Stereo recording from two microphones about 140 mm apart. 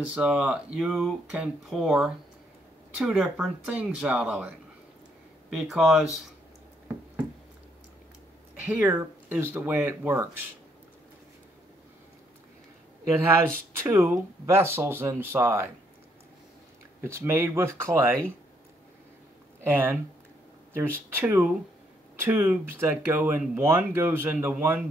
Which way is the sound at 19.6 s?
20° right (ahead or behind).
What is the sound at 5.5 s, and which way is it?
Speech, centre (ahead or behind).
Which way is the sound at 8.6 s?
10° right (ahead or behind).